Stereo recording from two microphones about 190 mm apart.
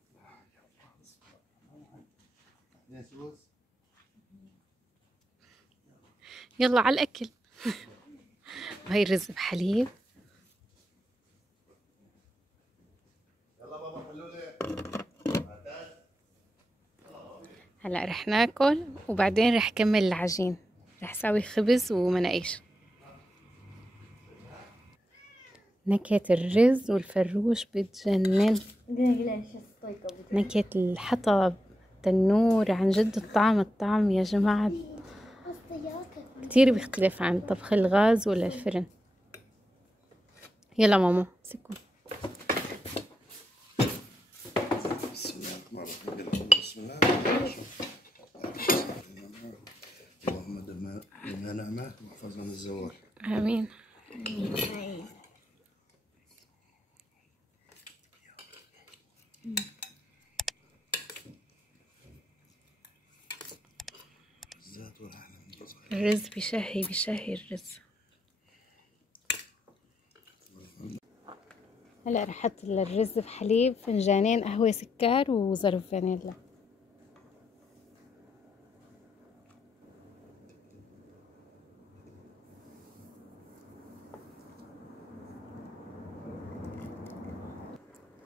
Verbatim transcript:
يلا على الأكل. وهي الرز بحليب. هلا رح ناكل وبعدين رح كمل العجين. رح ساوي خبز ومناقيش. نكهة الرز والفروش بتجنن. نكهة الحطب، التنور، عن جد الطعم الطعم يا جماعة كتير بيختلف عن طبخ الغاز ولا الفرن. يلا ماما امسكوا. بسم الله الرحمن الرحيم. بسم الله اللهم دمنا نعمات واحفظنا من الزوال. امين. الرز بشهي بشهي الرز. هلا رح احط الرز بحليب فنجانين قهوة سكر وظرف فانيلا.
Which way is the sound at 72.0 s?
40° left (ahead or behind).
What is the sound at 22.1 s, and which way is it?
Speech, centre (ahead or behind).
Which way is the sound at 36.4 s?
5° right (ahead or behind).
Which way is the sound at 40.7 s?
5° right (ahead or behind).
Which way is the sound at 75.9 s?
45° left (ahead or behind).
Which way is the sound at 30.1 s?
5° right (ahead or behind).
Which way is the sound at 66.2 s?
5° left (ahead or behind).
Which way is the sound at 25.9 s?
5° right (ahead or behind).